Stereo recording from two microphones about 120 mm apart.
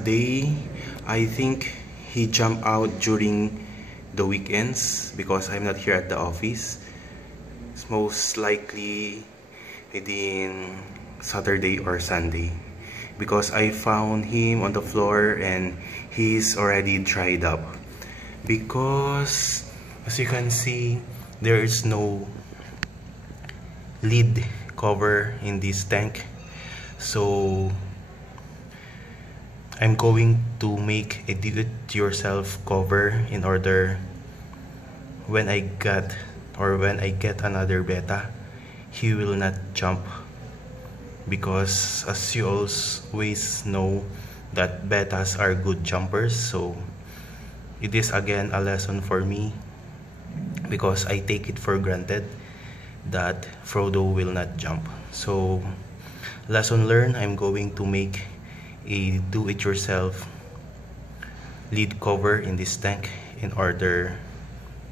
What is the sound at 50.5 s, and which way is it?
A man's voice, 10° left (ahead or behind).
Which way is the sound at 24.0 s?
10° left (ahead or behind).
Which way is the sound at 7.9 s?
20° left (ahead or behind).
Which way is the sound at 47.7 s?
10° left (ahead or behind).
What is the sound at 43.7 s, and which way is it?
A man's voice, 10° left (ahead or behind).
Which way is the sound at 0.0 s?
15° left (ahead or behind).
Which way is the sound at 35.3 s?
10° left (ahead or behind).